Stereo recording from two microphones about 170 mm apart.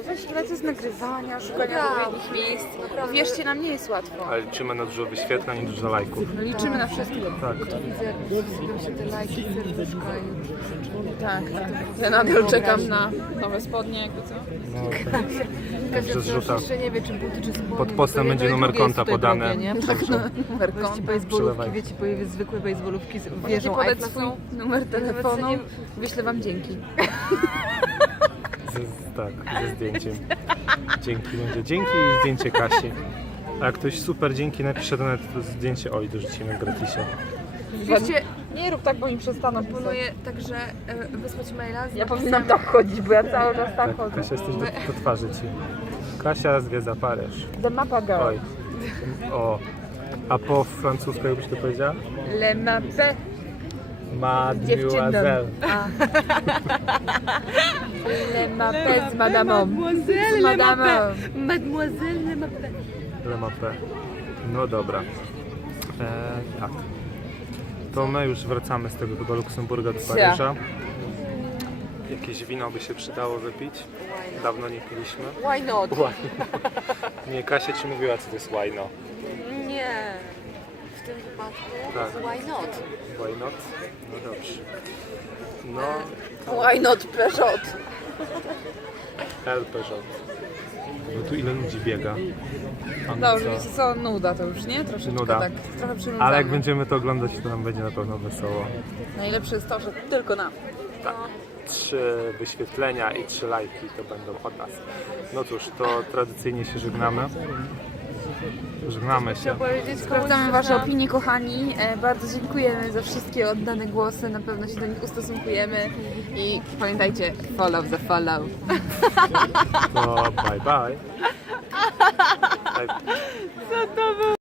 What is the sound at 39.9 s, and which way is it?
Speech, centre (ahead or behind).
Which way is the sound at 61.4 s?
Centre (ahead or behind).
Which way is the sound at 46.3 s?
15° right (ahead or behind).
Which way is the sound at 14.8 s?
5° left (ahead or behind).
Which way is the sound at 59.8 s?
Centre (ahead or behind).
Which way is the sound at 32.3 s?
5° right (ahead or behind).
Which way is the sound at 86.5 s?
25° left (ahead or behind).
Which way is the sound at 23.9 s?
25° left (ahead or behind).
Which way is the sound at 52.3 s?
20° left (ahead or behind).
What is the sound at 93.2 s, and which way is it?
Speech, 25° left (ahead or behind).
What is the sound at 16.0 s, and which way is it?
Speech, 10° right (ahead or behind).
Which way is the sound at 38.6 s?
30° left (ahead or behind).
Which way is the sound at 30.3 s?
5° left (ahead or behind).